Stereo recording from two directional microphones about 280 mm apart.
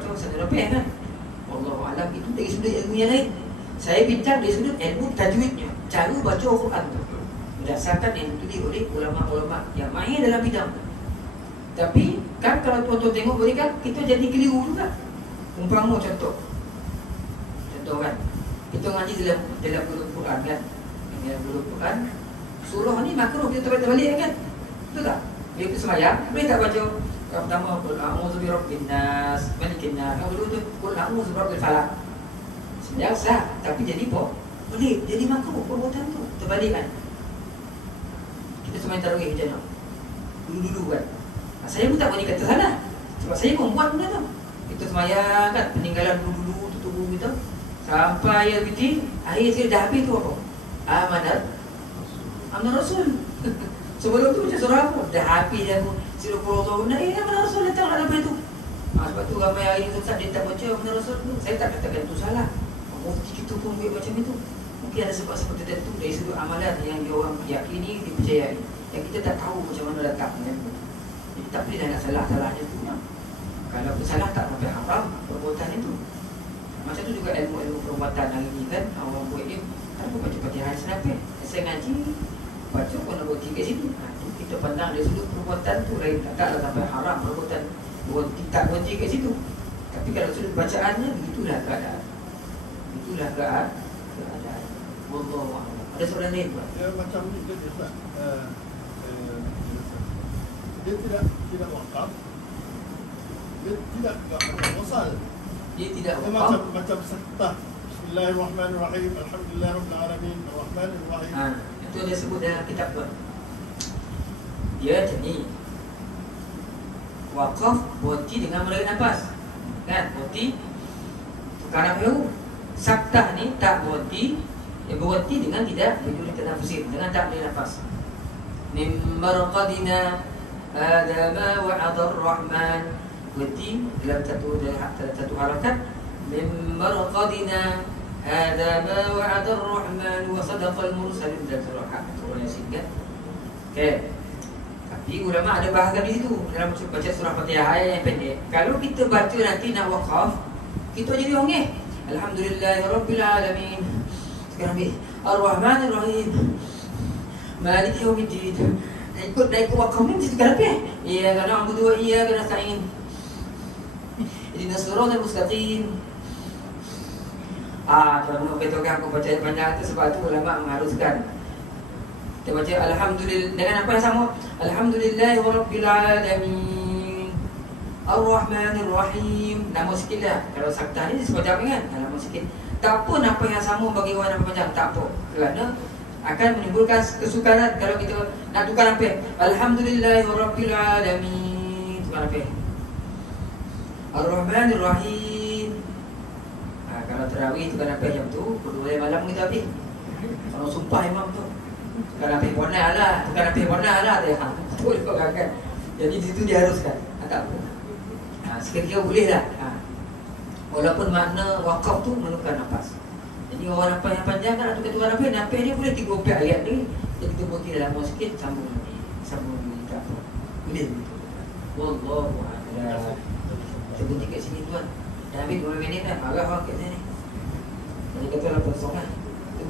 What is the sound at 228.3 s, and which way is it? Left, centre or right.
A man's voice, centre.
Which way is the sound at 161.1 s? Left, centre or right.
Centre.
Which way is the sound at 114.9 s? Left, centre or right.
Centre.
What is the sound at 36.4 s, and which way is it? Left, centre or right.
A man's voice, centre.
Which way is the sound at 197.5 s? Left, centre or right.
Centre.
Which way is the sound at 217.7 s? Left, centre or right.
Centre.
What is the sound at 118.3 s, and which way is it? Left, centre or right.
A woman's voice, centre.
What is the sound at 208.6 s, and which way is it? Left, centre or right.
A man's voice, centre.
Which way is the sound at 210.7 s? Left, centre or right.
Centre.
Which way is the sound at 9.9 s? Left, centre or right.
Centre.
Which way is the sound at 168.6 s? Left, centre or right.
Centre.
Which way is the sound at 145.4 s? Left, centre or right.
Centre.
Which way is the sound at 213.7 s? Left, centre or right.
Centre.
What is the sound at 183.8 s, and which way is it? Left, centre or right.
A man's voice, centre.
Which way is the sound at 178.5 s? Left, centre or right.
Centre.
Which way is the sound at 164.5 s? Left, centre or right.
Centre.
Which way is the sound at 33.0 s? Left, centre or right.
Centre.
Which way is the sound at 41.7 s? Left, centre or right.
Centre.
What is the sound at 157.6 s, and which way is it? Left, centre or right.
A man's voice, centre.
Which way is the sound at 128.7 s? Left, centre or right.
Centre.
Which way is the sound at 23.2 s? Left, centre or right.
Centre.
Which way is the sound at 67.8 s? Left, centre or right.
Centre.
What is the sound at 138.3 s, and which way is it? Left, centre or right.
A man's voice, centre.